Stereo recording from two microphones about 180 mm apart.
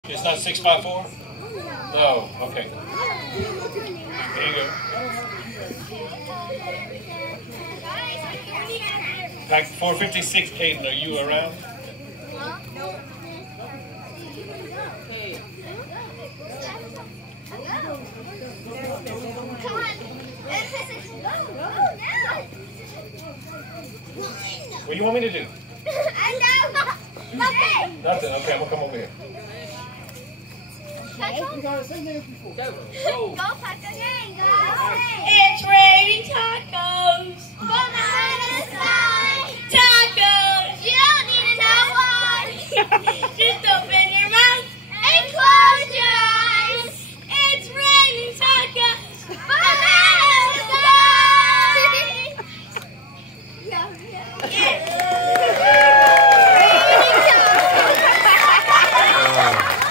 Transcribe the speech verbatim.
It's not six five four? No, okay. There you go. Like four fifty-six, Aiden, are you around? No. Come on. What do you want me to do? I know. Nothing. Nothing. Okay, I'm gonna come over here. You gotta say names before. Go. Go. Go, Taco Gang. Go. It's raining tacos. From the sky. Tacos. You don't need to know why. Just open your mouth and close your eyes. It's raining tacos. From the sky. Yeah, yeah. Yeah.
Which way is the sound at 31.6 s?
50° left (ahead or behind).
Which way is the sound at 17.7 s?
50° left (ahead or behind).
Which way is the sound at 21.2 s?
50° left (ahead or behind).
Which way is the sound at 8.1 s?
50° left (ahead or behind).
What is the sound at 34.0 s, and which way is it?
A child's voice, 50° left (ahead or behind).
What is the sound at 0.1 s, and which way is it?
Speech, 45° left (ahead or behind).